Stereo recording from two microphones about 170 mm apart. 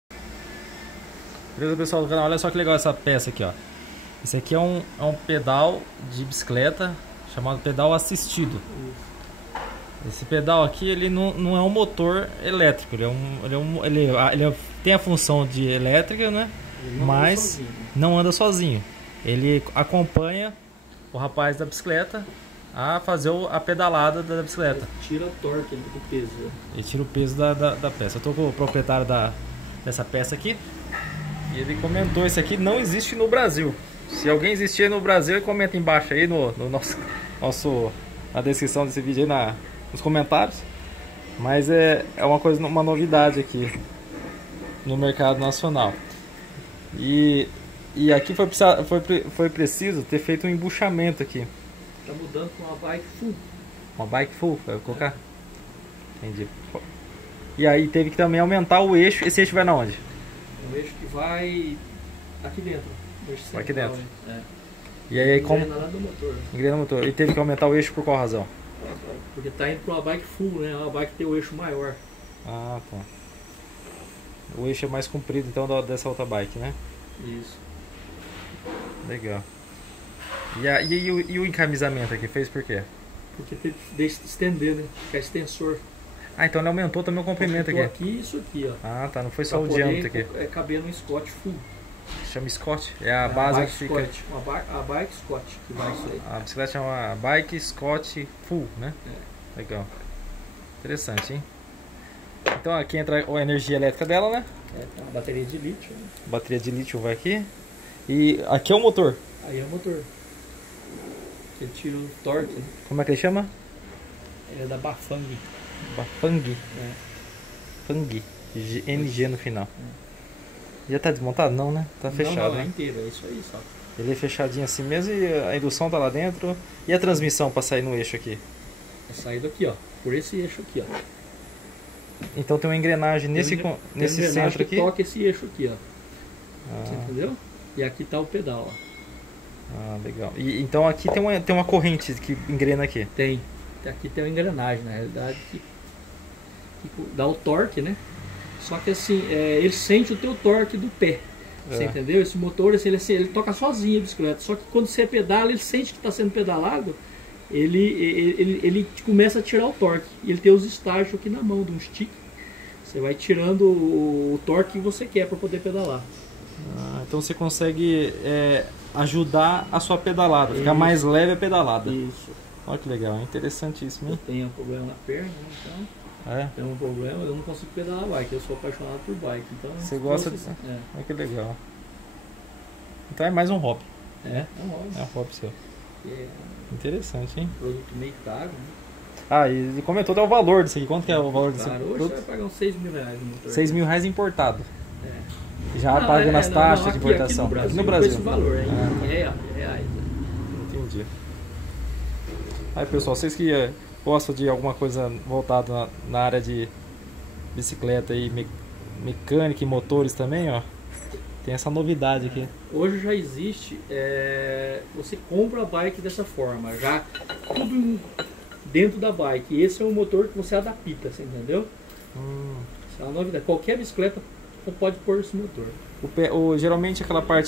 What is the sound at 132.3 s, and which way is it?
Speech, 15° right (ahead or behind).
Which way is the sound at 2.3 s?
35° right (ahead or behind).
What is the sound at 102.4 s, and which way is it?
Chop, 15° right (ahead or behind).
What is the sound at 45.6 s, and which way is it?
Speech, 30° right (ahead or behind).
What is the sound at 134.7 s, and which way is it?
Speech, 60° right (ahead or behind).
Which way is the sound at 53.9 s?
20° right (ahead or behind).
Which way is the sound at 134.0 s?
25° right (ahead or behind).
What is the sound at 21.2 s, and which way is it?
Speech, 30° right (ahead or behind).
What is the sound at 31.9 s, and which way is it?
Speech, 30° right (ahead or behind).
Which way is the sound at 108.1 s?
20° right (ahead or behind).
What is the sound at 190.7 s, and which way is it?
Speech, 35° right (ahead or behind).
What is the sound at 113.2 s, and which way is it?
Speech, 15° right (ahead or behind).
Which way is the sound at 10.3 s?
30° right (ahead or behind).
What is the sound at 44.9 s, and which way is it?
Speech, 30° right (ahead or behind).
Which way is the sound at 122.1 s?
Centre (ahead or behind).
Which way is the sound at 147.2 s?
55° right (ahead or behind).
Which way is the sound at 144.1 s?
80° right.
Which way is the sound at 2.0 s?
25° right (ahead or behind).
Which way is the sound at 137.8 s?
55° right (ahead or behind).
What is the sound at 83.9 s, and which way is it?
Speech, 55° right (ahead or behind).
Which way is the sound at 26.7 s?
45° right (ahead or behind).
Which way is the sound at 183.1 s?
20° right (ahead or behind).